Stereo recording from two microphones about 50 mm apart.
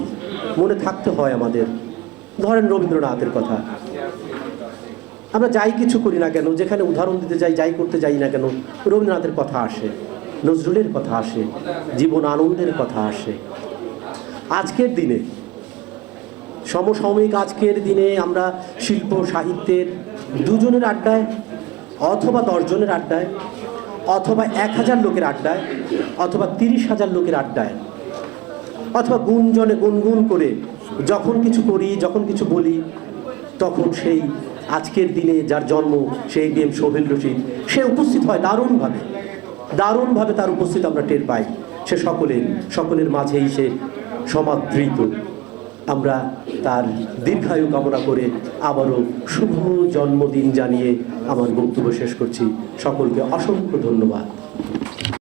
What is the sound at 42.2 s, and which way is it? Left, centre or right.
A man's voice, right.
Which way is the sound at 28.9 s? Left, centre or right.
Centre.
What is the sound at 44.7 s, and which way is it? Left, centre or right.
A man's voice, right.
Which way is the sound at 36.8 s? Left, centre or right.
Right.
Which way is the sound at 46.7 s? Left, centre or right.
Centre.